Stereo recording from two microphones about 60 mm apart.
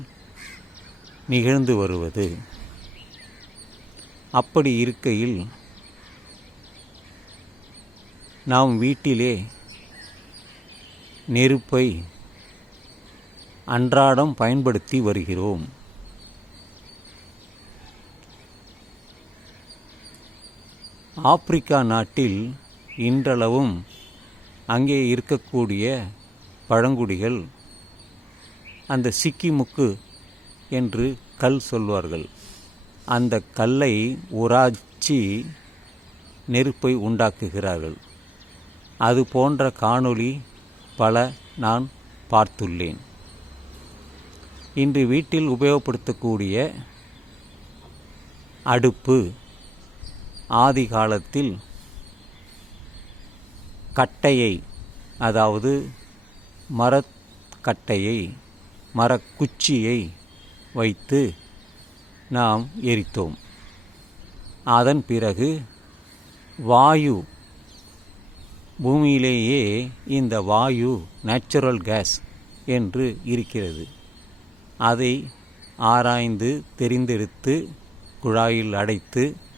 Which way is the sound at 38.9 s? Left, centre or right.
Right.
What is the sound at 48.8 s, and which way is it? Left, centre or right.
Speech, centre.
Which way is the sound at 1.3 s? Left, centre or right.
Right.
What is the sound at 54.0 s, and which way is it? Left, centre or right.
A man's voice, right.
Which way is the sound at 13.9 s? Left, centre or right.
Right.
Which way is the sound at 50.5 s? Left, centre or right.
Right.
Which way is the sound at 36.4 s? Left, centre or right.
Right.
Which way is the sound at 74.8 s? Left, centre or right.
Right.